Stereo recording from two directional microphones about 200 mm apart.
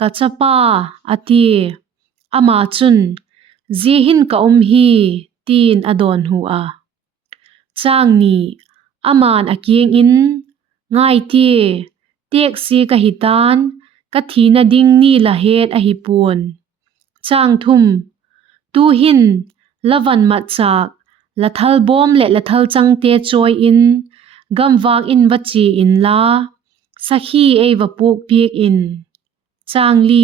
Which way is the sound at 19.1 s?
15° right (ahead or behind).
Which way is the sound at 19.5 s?
30° right (ahead or behind).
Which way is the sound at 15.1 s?
30° right (ahead or behind).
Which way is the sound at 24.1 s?
30° right (ahead or behind).